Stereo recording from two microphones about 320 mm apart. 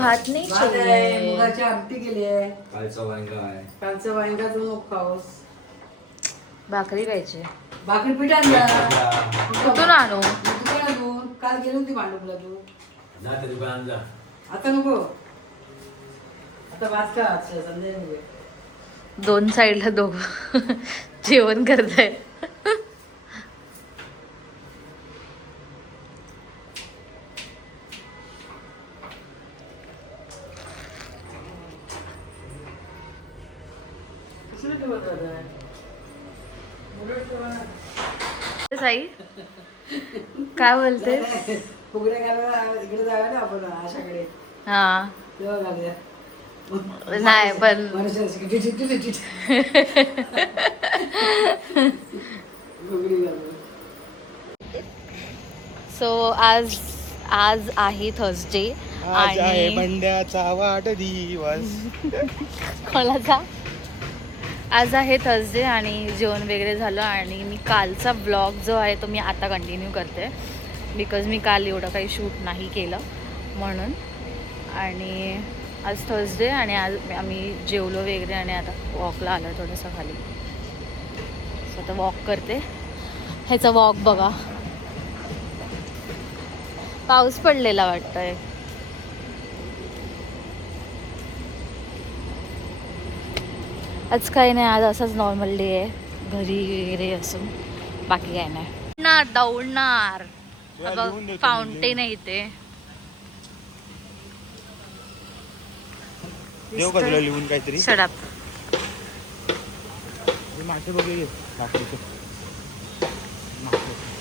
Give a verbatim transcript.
भात नाही चाहिए. मुगाची आमटी केली आहे. कालचं वांगा आहे. कालचं वांगा तू नको खाऊस. भाकरी खायची. भाकरी पीठ आणला. कुठून आणू? दुकानातून. काल गेली होती भांडुपला तू. जा त्या दुकानात जा. आता नको. आता भात खा. संध्याकाळी दोन साईडला दोघं जेवण करताय. साई काय बोलते? फुगड्या घालायला इकडे जाऊया ना आपण आशाकडे. हा तेव्हा घालूया. नाही पण सो आज आज आहे थर्सडे आणि बंड्याचा वाढदिवस. कोणाचा? आज आहे थर्सडे आणि जेवण वगैरे झालं आणि मी कालचा ब्लॉग जो आहे तो मी आता कंटिन्यू करते बिकॉज मी काल एवढं काही शूट नाही केलं म्हणून. आणि आज थर्सडे आणि आज आम्ही जेवलो वगैरे आणि आता वॉकला आलो थोडंसं खाली. सो आता वॉक करते. ह्याचा वॉक बघा. पाऊस पडलेला वाटतंय. आज काही नाही. आज असंच नॉर्मल डे आहे घरी वगैरे असून बाकी काही नाही. ना दौडणार. फाउंटेन आहे इथे. देव का तुला लिहून काहीतरी. Shut up. मासे बघे.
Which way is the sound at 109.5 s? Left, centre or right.
Centre.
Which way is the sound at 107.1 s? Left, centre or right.
Left.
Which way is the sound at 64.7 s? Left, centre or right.
Centre.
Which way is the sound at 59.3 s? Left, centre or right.
Right.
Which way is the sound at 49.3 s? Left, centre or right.
Centre.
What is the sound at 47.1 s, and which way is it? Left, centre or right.
A woman's voice, centre.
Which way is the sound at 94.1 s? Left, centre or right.
Centre.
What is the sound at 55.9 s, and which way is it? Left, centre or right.
A woman's voice, centre.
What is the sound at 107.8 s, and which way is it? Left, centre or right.
Speech, centre.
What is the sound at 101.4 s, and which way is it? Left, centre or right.
A woman's voice, centre.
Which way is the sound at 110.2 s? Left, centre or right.
Left.